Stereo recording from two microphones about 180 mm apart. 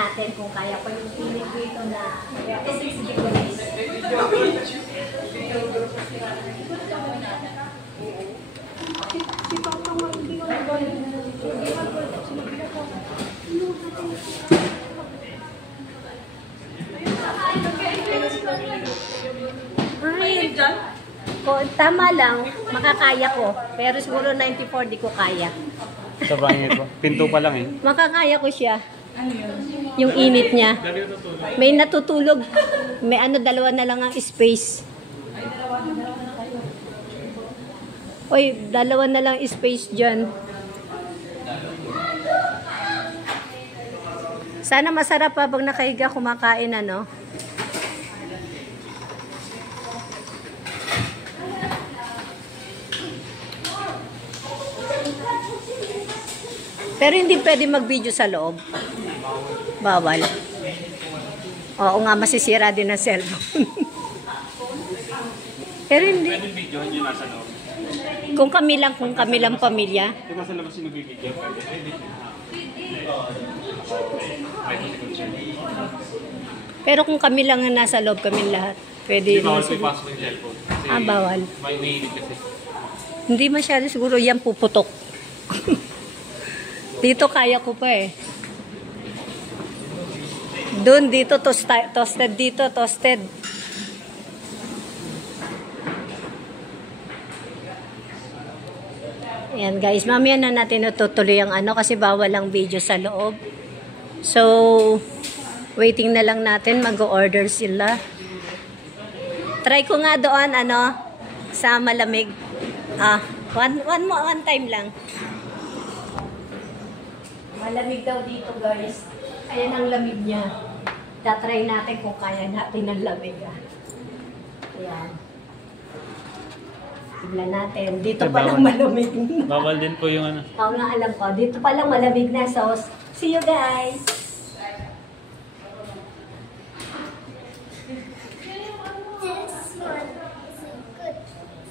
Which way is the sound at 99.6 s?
25° right (ahead or behind).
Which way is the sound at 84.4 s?
35° right (ahead or behind).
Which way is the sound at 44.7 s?
15° right (ahead or behind).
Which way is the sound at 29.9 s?
30° right (ahead or behind).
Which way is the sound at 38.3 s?
35° right (ahead or behind).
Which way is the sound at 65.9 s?
20° right (ahead or behind).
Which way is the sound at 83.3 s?
25° right (ahead or behind).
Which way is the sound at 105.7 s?
20° right (ahead or behind).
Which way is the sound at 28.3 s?
50° right (ahead or behind).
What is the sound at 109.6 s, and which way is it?
A woman's voice, 25° right (ahead or behind).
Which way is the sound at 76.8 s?
35° right (ahead or behind).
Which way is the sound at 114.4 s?
55° right (ahead or behind).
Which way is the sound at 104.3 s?
35° right (ahead or behind).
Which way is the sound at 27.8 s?
80° right.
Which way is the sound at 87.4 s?
40° right (ahead or behind).